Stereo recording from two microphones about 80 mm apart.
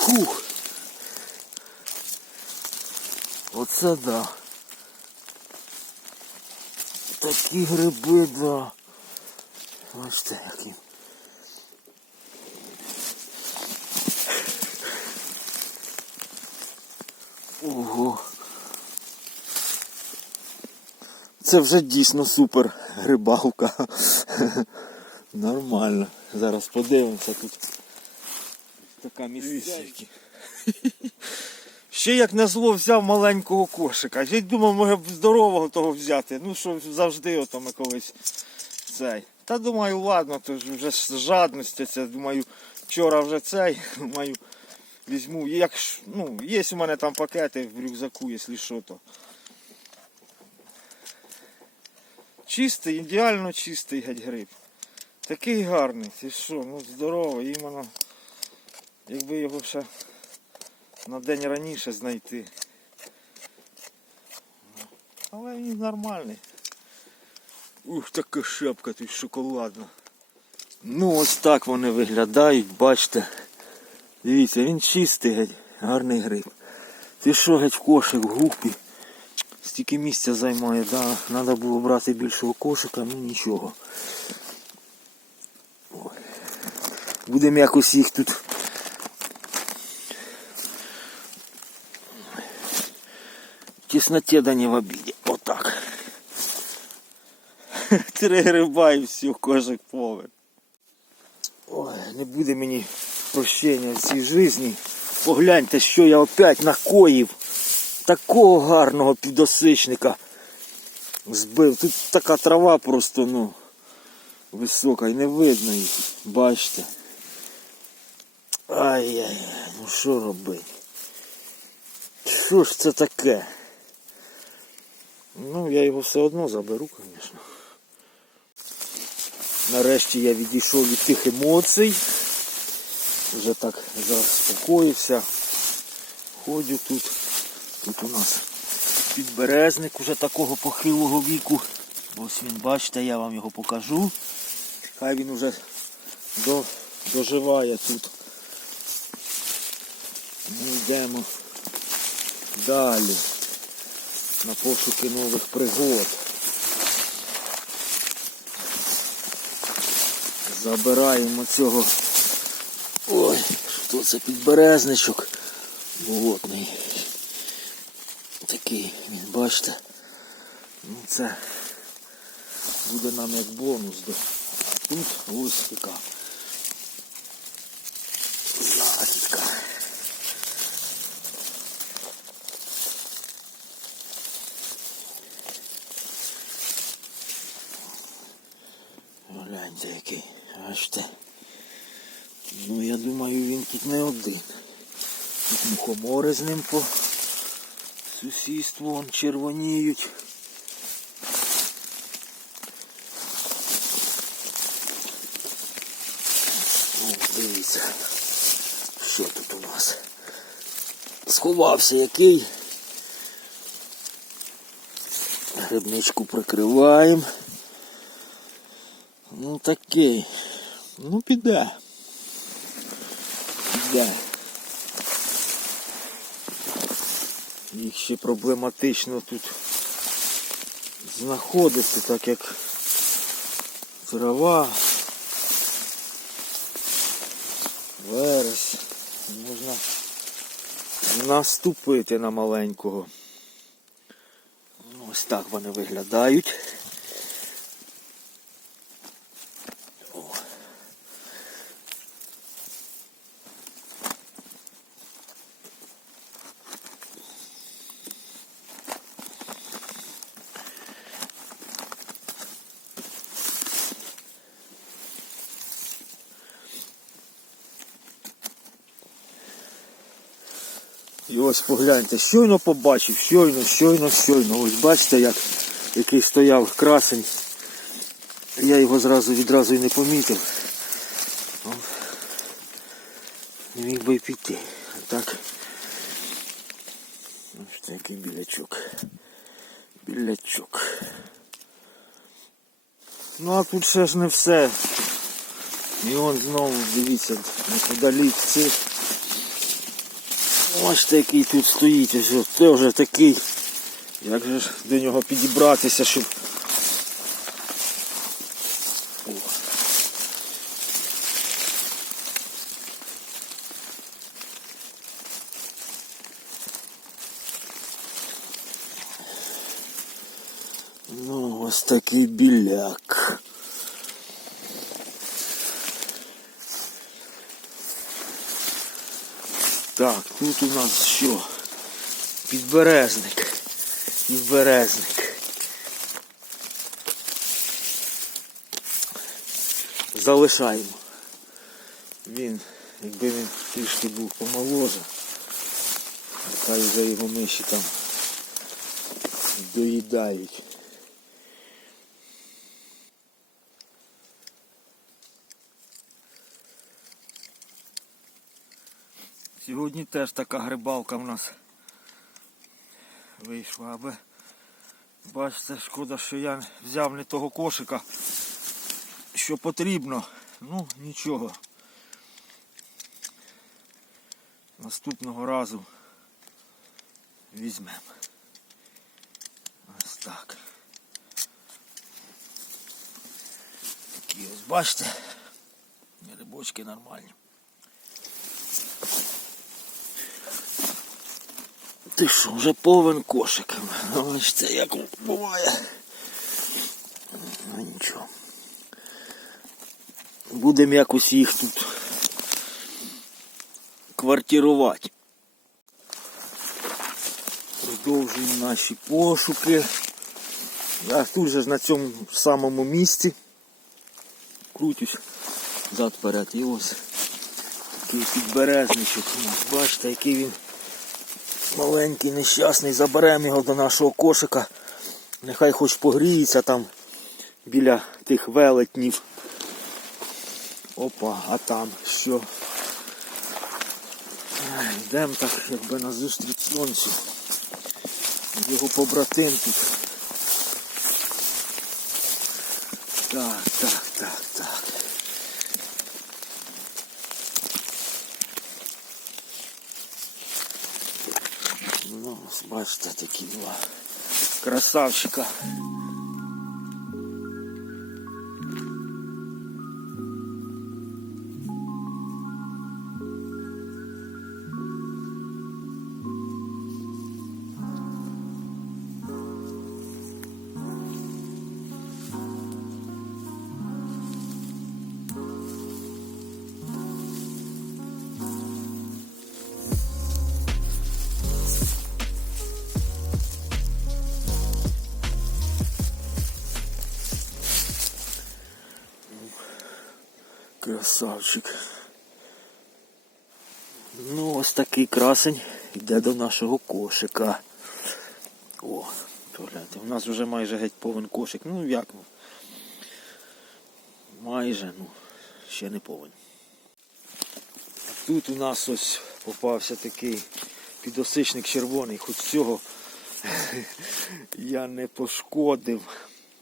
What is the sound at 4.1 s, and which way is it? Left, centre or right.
Speech, left.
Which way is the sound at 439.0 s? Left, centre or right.
Left.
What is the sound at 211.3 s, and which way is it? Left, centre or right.
Speech, left.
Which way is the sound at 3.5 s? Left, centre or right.
Left.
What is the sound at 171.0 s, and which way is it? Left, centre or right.
Speech, left.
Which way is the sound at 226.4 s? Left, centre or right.
Centre.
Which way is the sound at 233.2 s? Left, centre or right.
Centre.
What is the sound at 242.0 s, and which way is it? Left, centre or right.
Speech, left.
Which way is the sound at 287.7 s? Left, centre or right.
Left.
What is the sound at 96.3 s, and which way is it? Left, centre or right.
Walk, left.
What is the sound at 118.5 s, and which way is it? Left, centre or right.
Speech, left.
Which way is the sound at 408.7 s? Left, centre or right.
Left.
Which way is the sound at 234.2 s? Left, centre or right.
Left.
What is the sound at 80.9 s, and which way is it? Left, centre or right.
Speech, centre.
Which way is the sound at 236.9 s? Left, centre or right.
Centre.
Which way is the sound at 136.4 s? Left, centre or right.
Centre.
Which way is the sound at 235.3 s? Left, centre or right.
Left.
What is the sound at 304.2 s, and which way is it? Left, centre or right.
Speech, left.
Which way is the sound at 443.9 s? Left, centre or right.
Left.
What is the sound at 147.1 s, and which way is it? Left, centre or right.
Speech, left.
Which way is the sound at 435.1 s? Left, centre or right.
Left.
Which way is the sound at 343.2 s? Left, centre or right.
Centre.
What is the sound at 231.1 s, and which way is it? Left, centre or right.
Speech, left.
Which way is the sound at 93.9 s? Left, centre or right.
Centre.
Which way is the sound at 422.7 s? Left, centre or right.
Left.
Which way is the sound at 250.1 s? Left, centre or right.
Left.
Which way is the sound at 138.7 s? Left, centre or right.
Left.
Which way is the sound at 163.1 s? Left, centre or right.
Left.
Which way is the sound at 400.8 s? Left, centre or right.
Left.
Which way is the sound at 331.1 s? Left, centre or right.
Centre.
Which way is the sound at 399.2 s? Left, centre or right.
Left.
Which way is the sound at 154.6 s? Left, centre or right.
Left.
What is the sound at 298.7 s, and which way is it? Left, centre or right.
Speech, centre.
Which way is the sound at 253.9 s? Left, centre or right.
Left.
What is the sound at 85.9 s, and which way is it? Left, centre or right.
Zipper, left.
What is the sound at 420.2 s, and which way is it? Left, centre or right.
Speech, left.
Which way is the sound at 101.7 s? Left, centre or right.
Left.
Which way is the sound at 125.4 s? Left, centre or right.
Left.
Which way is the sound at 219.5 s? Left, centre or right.
Left.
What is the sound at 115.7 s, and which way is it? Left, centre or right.
Speech, left.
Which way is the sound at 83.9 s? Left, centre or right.
Left.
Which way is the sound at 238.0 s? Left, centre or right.
Left.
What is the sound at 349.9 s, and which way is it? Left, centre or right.
Speech, left.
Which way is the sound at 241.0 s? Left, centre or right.
Left.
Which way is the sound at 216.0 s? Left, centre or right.
Left.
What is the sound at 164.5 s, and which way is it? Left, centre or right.
Speech, left.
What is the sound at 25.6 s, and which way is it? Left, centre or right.
Speech, left.